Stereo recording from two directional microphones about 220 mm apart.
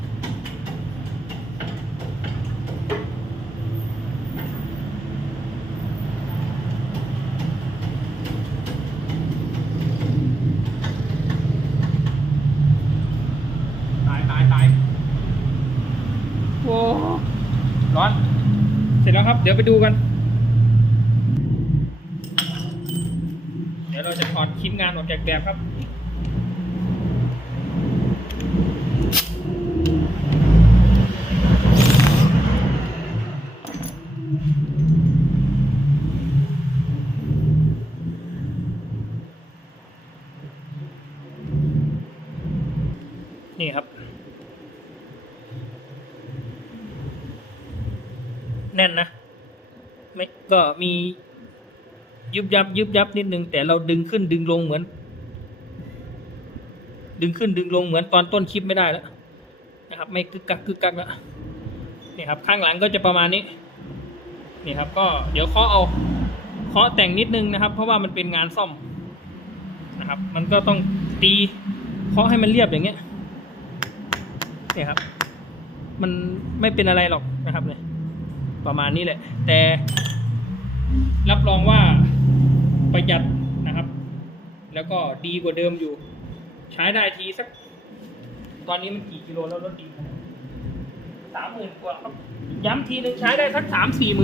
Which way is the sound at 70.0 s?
35° left (ahead or behind).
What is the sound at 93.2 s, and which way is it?
A woman's voice, 10° left (ahead or behind).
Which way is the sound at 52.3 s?
30° left (ahead or behind).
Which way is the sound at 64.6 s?
25° left (ahead or behind).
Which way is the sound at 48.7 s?
35° left (ahead or behind).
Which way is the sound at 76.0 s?
40° left (ahead or behind).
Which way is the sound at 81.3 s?
30° left (ahead or behind).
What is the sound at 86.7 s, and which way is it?
Speech, 30° left (ahead or behind).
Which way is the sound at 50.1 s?
35° left (ahead or behind).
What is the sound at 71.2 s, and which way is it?
A man's voice, 30° left (ahead or behind).